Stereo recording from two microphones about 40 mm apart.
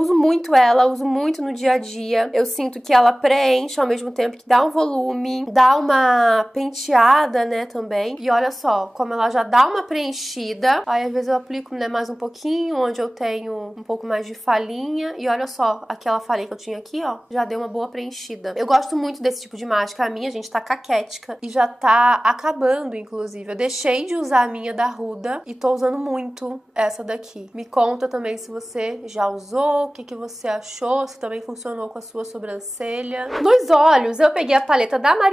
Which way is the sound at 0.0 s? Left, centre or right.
Centre.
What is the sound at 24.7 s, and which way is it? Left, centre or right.
A woman's voice, centre.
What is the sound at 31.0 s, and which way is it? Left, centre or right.
A woman's voice, right.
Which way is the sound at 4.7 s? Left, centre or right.
Centre.